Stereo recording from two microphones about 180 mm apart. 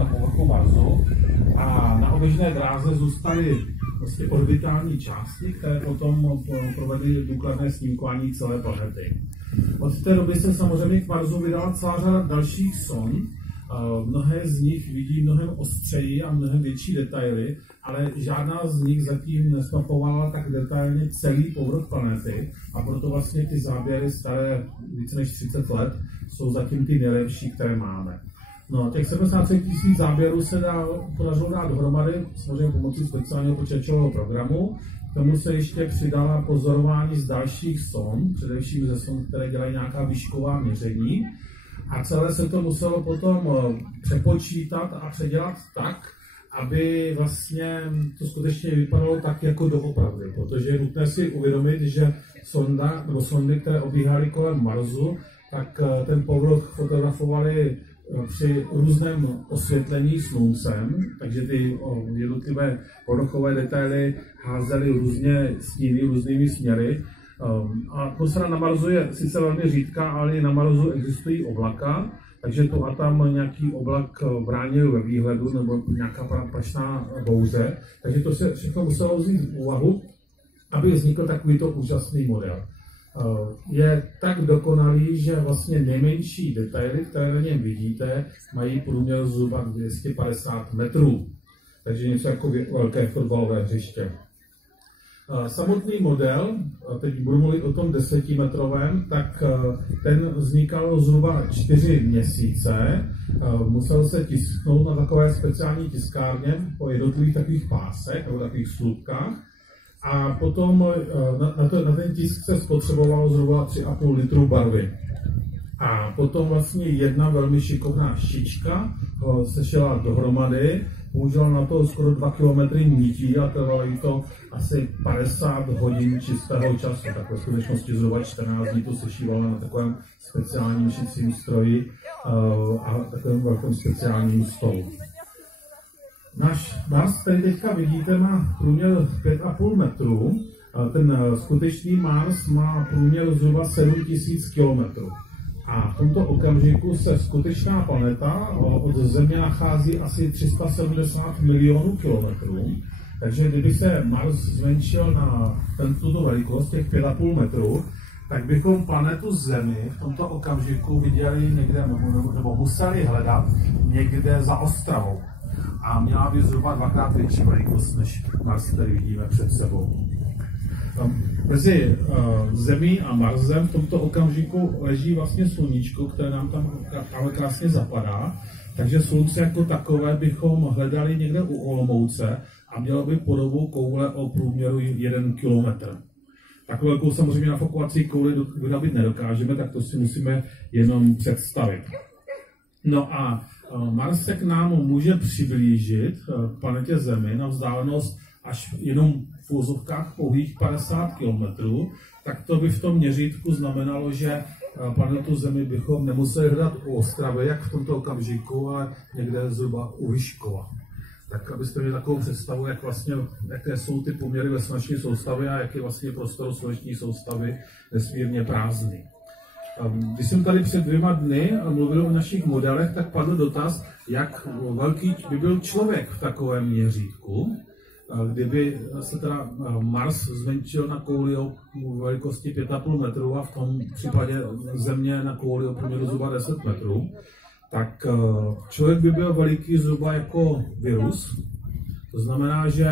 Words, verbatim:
povrchu Marsu a na oběžné dráze zůstaly vlastně orbitální části, které potom provedly důkladné snímkování celé planety. Od té doby se samozřejmě k Marsu vydala celá řada dalších sond. Mnohé z nich vidí mnohem ostřeji a mnohem větší detaily, ale žádná z nich zatím nesmapovala tak detailně celý povrch planety a proto vlastně ty záběry staré více než třicet let jsou zatím ty nejlepší, které máme. No, těch sedmdesát tři tisíc záběrů se dá, podařilo dát dohromady, samozřejmě pomocí speciálního počítačového programu. K tomu se ještě přidala pozorování z dalších sond, především ze sond, které dělají nějaká výšková měření. A celé se to muselo potom přepočítat a předělat tak, aby vlastně to skutečně vypadalo tak jako doopravdy, protože je nutné si uvědomit, že sonda, nebo sondy, které obíhaly kolem Marsu, tak ten povrch fotografovali při různém osvětlení sluncem, takže ty jednotlivé povrchové detaily házely různě stíny různými směry. A atmosféra na Marsu je sice velmi řídká, ale i na Marsu existují oblaka, takže tu a tam nějaký oblak bránil ve výhledu nebo nějaká prašná bouře, takže to se všechno muselo vzít v úvahu, aby vznikl takovýto úžasný model. Je tak dokonalý, že vlastně nejmenší detaily, které na něm vidíte, mají průměr zhruba dvě stě padesát metrů, takže něco jako velké fotbalové hřiště. Samotný model, teď budu mluvit o tom desetimetrovém, tak ten vznikal zhruba čtyři měsíce. Musel se tisknout na takové speciální tiskárně po jednotlivých takových pásech nebo takových slupkách. A potom na, na, to, na ten tisk se spotřebovalo zhruba tři a půl litru barvy. A potom vlastně jedna velmi šikovná šička se šela dohromady, použila na to skoro dva kilometry nití a trvalo jí to asi padesát hodin čistého času. Tak ve skutečnosti zhruba čtrnáct dní to sešívalo na takovém speciálním šicím stroji a takovém velkém speciálním stolu. Náš Mars, který teďka vidíte, má průměr pět a půl metru. Ten skutečný Mars má průměr zhruba sedm tisíc kilometrů. A v tomto okamžiku se skutečná planeta od Země nachází asi tři sta sedmdesát milionů kilometrů. Takže kdyby se Mars zmenšil na tuto velikost, těch pět a půl metru, tak bychom planetu Zemi v tomto okamžiku viděli někde, nebo museli hledat někde za Ostravou. A měla by zhruba dvakrát větší velikost než Mars, který vidíme před sebou. Mezi Zemí a Marsem v tomto okamžiku leží vlastně sluníčko, které nám tam ale krásně zapadá. Takže slunce jako takové bychom hledali někde u Olomouce a mělo by podobu koule o průměru jeden kilometr. Takovou velkou samozřejmě nafokovací kouli vyrobit nedokážeme, tak to si musíme jenom představit. No a Mars se k nám může přiblížit k planetě Zemi na vzdálenost až jenom v úzovkách pouhých padesát kilometrů, tak to by v tom měřítku znamenalo, že planetu Zemi bychom nemuseli hledat u Ostravy, jak v tomto okamžiku, ale někde zhruba u Vyškova. Tak abyste měli takovou představu, jak vlastně, jaké jsou ty poměry ve sluneční soustavě a jak je vlastně prostor sluneční soustavy nesmírně prázdný. Když jsem tady před dvěma dny mluvil o našich modelech, tak padl dotaz, jak velký by byl člověk v takovém měřítku, kdyby se teda Mars zmenšil na kouli o velikosti pět a půl metru a v tom případě Země na kouli o průměru zhruba deset metrů, tak člověk by byl veliký zhruba jako virus. To znamená, že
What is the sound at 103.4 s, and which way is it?
Speech, 40° left (ahead or behind).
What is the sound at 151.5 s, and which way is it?
Speech, 35° left (ahead or behind).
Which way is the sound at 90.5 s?
35° left (ahead or behind).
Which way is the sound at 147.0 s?
55° left (ahead or behind).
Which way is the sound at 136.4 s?
55° left (ahead or behind).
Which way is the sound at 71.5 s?
45° left (ahead or behind).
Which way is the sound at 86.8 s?
40° left (ahead or behind).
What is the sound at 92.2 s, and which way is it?
A man's voice, 50° left (ahead or behind).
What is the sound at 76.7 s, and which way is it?
Speech, 35° left (ahead or behind).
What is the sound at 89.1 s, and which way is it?
A man's voice, 50° left (ahead or behind).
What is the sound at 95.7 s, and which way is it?
A man's voice, 45° left (ahead or behind).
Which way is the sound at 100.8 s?
40° left (ahead or behind).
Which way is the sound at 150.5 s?
60° left (ahead or behind).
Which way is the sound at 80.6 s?
55° left (ahead or behind).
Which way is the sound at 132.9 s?
40° left (ahead or behind).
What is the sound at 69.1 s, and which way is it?
Speech, 50° left (ahead or behind).